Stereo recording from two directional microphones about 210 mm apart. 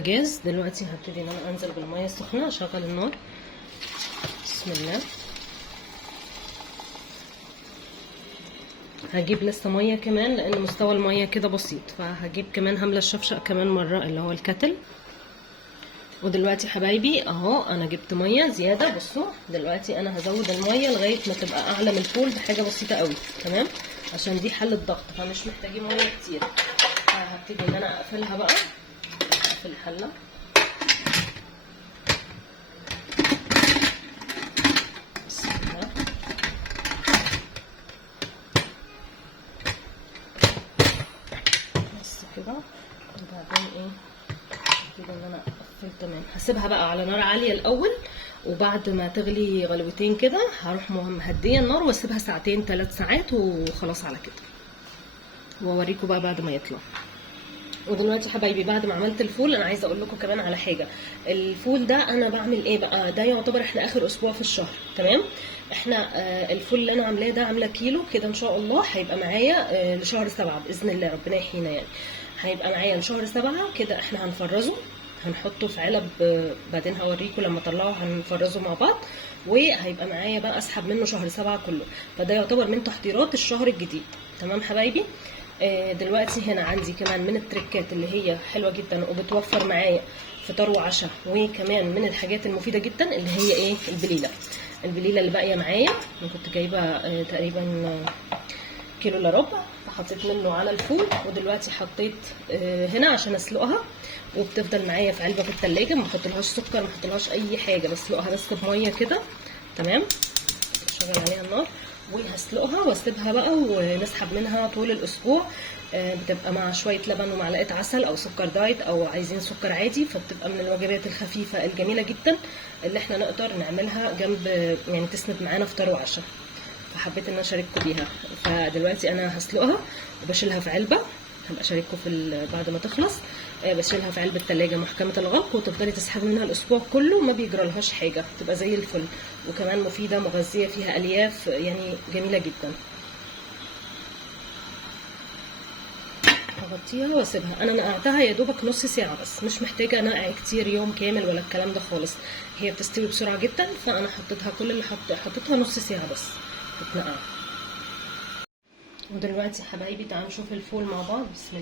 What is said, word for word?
جاز. دلوقتي هبتدي ان انا انزل بالميه السخنه، اشغل النار. بسم الله. هجيب لسه ميه كمان لان مستوى الميه كده بسيط، فهجيب كمان هملى الشفشق كمان مره اللي هو الكتل. ودلوقتي حبايبي اهو انا جبت ميه زياده. بصوا دلوقتي انا هزود الميه لغايه ما تبقى اعلى من الفول بحاجه بسيطه قوي، تمام، عشان دي حل الضغط فمش محتاجين ميه كتير. هبتدي ان انا اقفلها بقى، اقفل الحله. بسم الله. بس كده. وبعدين ايه كده ان انا اقفل تمام. هسيبها بقى على نار عاليه الاول، وبعد ما تغلي غلوتين كده هروح مهديه النار واسيبها ساعتين ثلاث ساعات وخلاص على كده، واوريكم بقى بعد ما يطلع. ودلوقتي حبايبي بعد ما عملت الفول انا عايزه اقول لكم كمان على حاجه. الفول ده انا بعمل ايه بقى؟ ده يعتبر احنا اخر اسبوع في الشهر، تمام. احنا آه الفول اللي انا عاملاه ده عامله كيلو كده ان شاء الله، هيبقى معايا آه لشهر سبعة باذن الله، ربنا يحيينا يعني. هيبقى معايا لشهر سبعة كده. احنا هنفرزه، هنحطه في علب، آه بعدين هوريكم لما اطلعه هنفرزه مع بعض، وهيبقى معايا بقى اسحب منه شهر سبعة كله. فده يعتبر من تحضيرات الشهر الجديد، تمام حبايبي. دلوقتي هنا عندي كمان من التريكات اللي هي حلوه جدا وبتوفر معايا فطار وعشاء، وكمان من الحاجات المفيده جدا اللي هي ايه؟ البليله. البليله اللي باقيه معايا انا كنت جايبه تقريبا كيلو الا ربع، فحطيت منه على الفول، ودلوقتي حطيت هنا عشان اسلقها، وبتفضل معايا في علبه في الثلاجه. ما بحطلهاش سكر، ما بحطلهاش اي حاجه، بسلقها بس بميه كده، تمام. شغل عليها النار وهسلقها واسيبها بقى ونسحب منها طول الاسبوع. بتبقى مع شويه لبن ومعلقه عسل او سكر دايت او عايزين سكر عادي، فبتبقى من الوجبات الخفيفه الجميله جدا اللي احنا نقدر نعملها جنب، يعني تسند معانا فطار وعشاء. فحبيت ان انا اشارككم بيها. فدلوقتي انا هسلقها وبشيلها في علبه، هبقى اشارككم في بعد ما تخلص. بشيلها في علبه ثلاجه محكمه الغلق، وتفضلي تسحبي منها الاسبوع كله ما بيجرالهاش حاجه، تبقى زي الفل. وكمان مفيده مغذيه، فيها الياف يعني جميله جدا. هغطيها واسيبها. انا نقعتها يا دوبك نص ساعه بس، مش محتاجه نقع كتير يوم كامل ولا الكلام ده خالص. هي بتستوي بسرعه جدا، فانا حطيتها كل اللي حط... حطيتها نص ساعه بس تتنقع. ودلوقتي حبايبي تعالوا نشوف الفول مع بعض. بسم الله.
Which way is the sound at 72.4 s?
50° right (ahead or behind).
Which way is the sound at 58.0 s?
20° right (ahead or behind).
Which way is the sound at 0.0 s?
40° left (ahead or behind).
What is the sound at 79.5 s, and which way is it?
Speech, 45° right (ahead or behind).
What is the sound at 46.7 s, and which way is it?
Speech, 50° left (ahead or behind).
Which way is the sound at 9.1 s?
50° left (ahead or behind).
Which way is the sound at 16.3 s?
35° left (ahead or behind).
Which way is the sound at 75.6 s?
50° right (ahead or behind).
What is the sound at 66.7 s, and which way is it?
Speech, 45° right (ahead or behind).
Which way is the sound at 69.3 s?
45° right (ahead or behind).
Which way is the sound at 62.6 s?
45° right (ahead or behind).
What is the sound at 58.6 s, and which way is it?
Speech, 40° right (ahead or behind).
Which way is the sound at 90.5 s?
50° right (ahead or behind).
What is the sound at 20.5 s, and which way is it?
Speech, centre (ahead or behind).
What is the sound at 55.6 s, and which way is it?
Speech, 50° left (ahead or behind).